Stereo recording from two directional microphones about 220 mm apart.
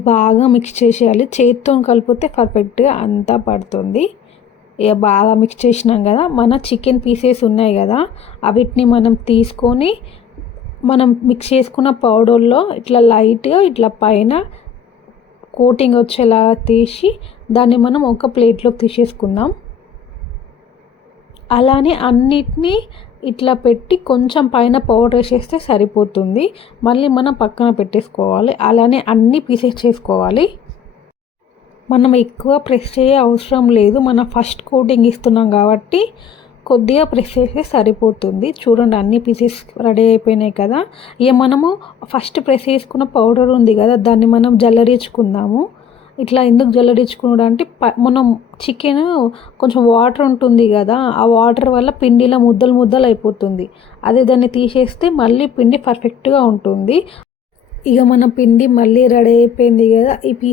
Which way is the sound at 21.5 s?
25° left (ahead or behind).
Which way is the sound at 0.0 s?
35° left (ahead or behind).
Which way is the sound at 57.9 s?
35° left (ahead or behind).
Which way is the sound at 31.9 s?
25° left (ahead or behind).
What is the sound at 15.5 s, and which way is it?
Speech, 25° left (ahead or behind).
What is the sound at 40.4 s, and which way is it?
Speech, 30° left (ahead or behind).